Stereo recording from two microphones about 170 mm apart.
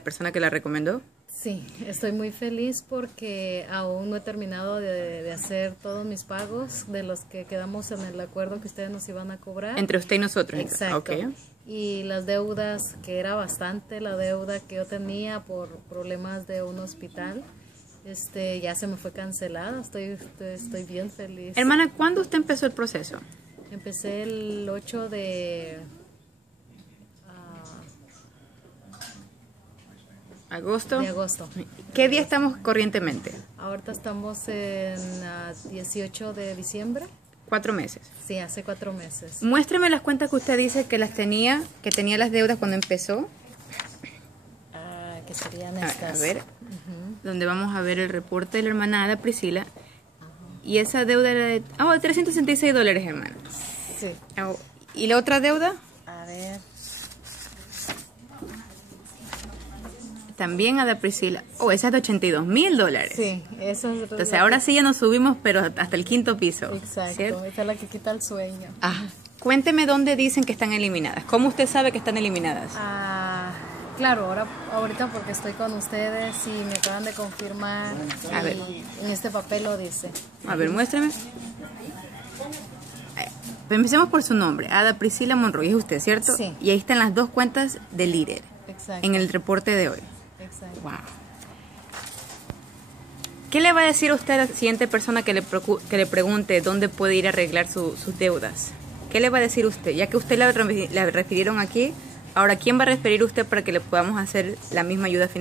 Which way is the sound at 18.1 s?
10° left (ahead or behind).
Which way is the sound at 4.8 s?
10° left (ahead or behind).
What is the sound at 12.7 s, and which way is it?
A woman's voice, 5° left (ahead or behind).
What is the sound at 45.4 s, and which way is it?
Speech, 5° left (ahead or behind).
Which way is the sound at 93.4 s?
5° right (ahead or behind).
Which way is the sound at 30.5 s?
5° left (ahead or behind).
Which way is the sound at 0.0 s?
5° left (ahead or behind).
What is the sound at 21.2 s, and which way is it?
Speech, 10° left (ahead or behind).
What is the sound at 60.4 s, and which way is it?
Speech, 10° right (ahead or behind).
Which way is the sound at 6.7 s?
10° left (ahead or behind).